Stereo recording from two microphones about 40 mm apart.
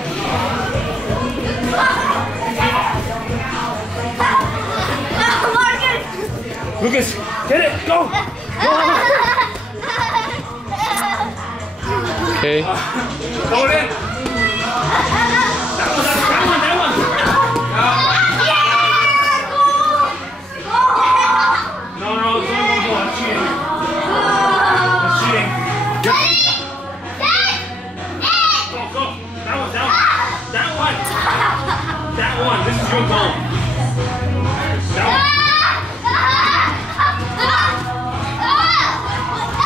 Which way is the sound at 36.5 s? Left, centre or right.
Centre.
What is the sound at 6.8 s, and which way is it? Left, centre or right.
Speech, left.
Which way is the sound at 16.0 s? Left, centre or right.
Centre.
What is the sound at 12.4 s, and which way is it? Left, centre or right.
Speech, centre.